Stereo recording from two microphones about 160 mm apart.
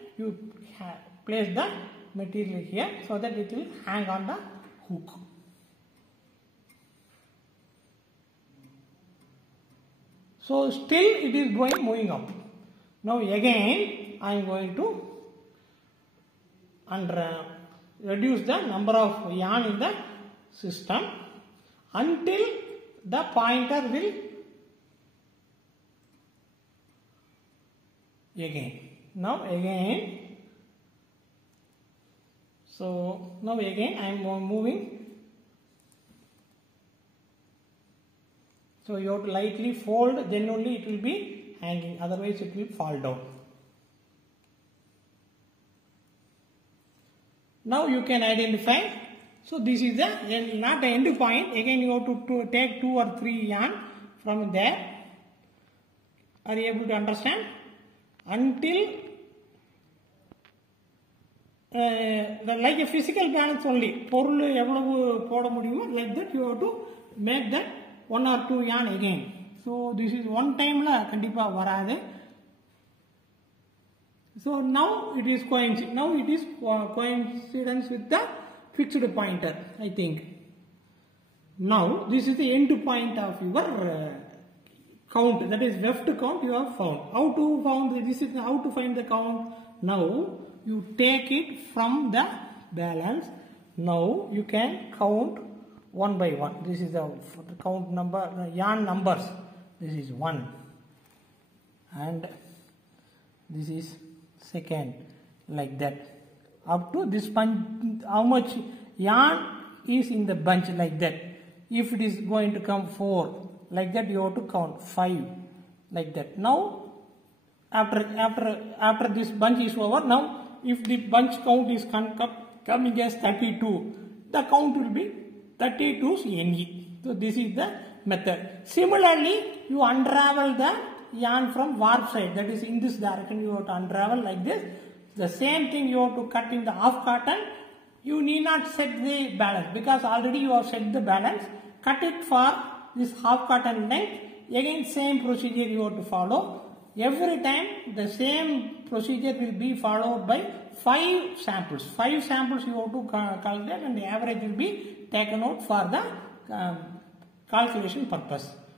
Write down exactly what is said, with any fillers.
you place the material here so that it will hang on the hook. So still it is going moving up. Now again I am going to under, uh, reduce the number of yarn in the system until the pointer will again. Now again, so now again I am moving. So you have to lightly fold, then only it will be hanging, otherwise it will fall down. Now you can identify. So this is the end, not the end point. Again you have to, to take two or three yarn from there. Are you able to understand? Until uh, the, like a physical balance only. Like that you have to make that one or two yarn again. So this is one time la kandipa varade. So now it is coincidence. Now it is coincidence with the fixed pointer, I think. Now this is the end point of your uh, count. That is left count you have found. How to found this is how to find the count. Now you take it from the balance. Now you can count one by one. This is the, the count number, the yarn numbers. This is one, and this is second, like that. Up to this bunch, how much yarn is in the bunch, like that. If it is going to come four, like that, you have to count five, like that. Now, after after after this bunch is over, now if the bunch count is coming as thirty-two, the count will be thirty-two N E. So this is the method. Similarly, you unravel the yarn from warp side. That is in this direction. You have to unravel like this. The same thing you have to cut in the half cotton. You need not set the balance because already you have set the balance. Cut it for this half cotton length. Again same procedure you have to follow. Every time the same procedure will be followed by five samples. Five samples you have to calculate and the average will be taken out for the um, calculation purpose.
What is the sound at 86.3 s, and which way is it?
A man's voice, 40° right (ahead or behind).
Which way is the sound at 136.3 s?
30° right (ahead or behind).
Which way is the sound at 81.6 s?
30° right (ahead or behind).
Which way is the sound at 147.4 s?
35° right (ahead or behind).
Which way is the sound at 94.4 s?
25° right (ahead or behind).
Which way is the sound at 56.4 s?
45° right (ahead or behind).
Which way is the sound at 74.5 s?
30° right (ahead or behind).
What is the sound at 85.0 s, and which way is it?
A man's voice, 30° right (ahead or behind).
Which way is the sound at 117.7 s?
25° right (ahead or behind).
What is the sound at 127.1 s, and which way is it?
A man's voice, 30° right (ahead or behind).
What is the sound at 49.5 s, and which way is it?
A woman's voice, 45° right (ahead or behind).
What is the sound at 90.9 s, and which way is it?
A woman's voice, 35° right (ahead or behind).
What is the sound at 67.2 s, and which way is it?
A man's voice, 40° right (ahead or behind).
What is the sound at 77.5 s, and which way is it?
A woman's voice, 25° right (ahead or behind).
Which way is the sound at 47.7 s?
35° right (ahead or behind).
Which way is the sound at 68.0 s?
35° right (ahead or behind).